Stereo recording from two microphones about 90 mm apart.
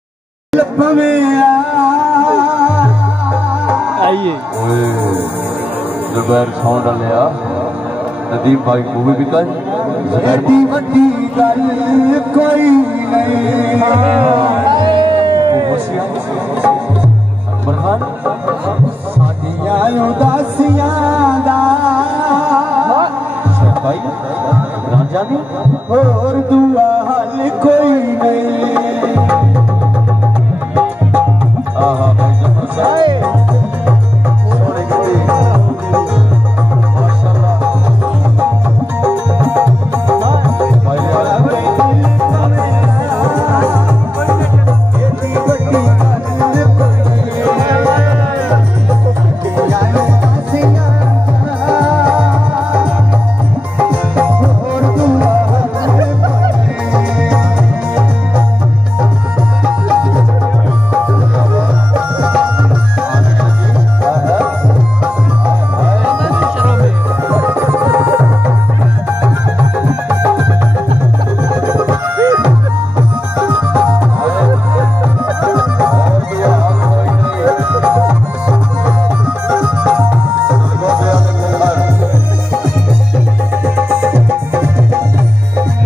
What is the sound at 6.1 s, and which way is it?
A man's voice, 20° right (ahead or behind).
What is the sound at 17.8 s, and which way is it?
Music, 20° right (ahead or behind).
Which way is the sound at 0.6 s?
20° right (ahead or behind).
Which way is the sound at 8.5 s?
15° right (ahead or behind).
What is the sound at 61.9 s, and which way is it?
Music, 15° right (ahead or behind).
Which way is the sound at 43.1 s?
20° right (ahead or behind).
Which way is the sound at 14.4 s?
60° right (ahead or behind).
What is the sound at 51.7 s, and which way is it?
Music, 15° right (ahead or behind).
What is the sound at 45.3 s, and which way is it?
Music, 20° right (ahead or behind).